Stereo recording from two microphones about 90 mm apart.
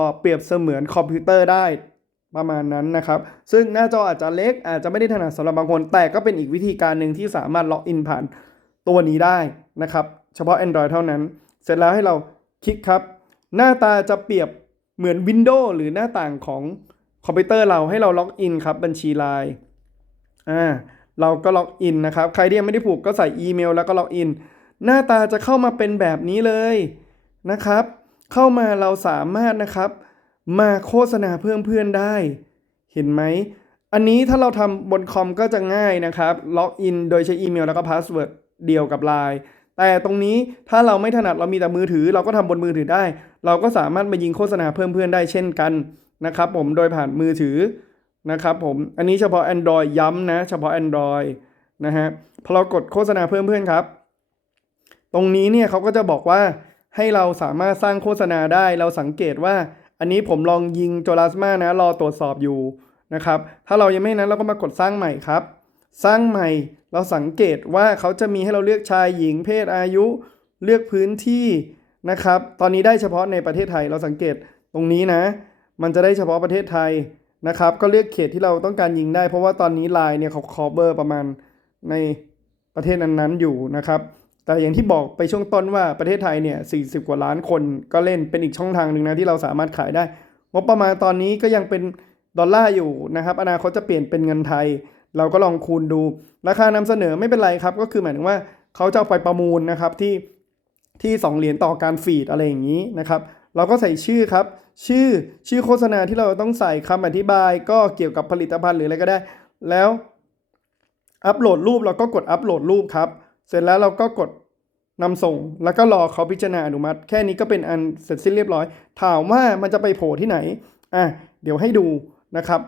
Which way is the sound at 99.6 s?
40° left (ahead or behind).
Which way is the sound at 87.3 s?
20° left (ahead or behind).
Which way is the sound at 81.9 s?
40° left (ahead or behind).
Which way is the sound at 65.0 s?
35° left (ahead or behind).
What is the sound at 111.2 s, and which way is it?
Speech, 35° left (ahead or behind).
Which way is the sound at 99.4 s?
20° left (ahead or behind).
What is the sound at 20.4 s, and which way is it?
Speech, 30° left (ahead or behind).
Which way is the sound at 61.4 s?
25° left (ahead or behind).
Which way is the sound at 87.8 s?
35° left (ahead or behind).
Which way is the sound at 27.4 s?
40° left (ahead or behind).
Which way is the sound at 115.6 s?
35° left (ahead or behind).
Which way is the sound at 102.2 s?
45° left (ahead or behind).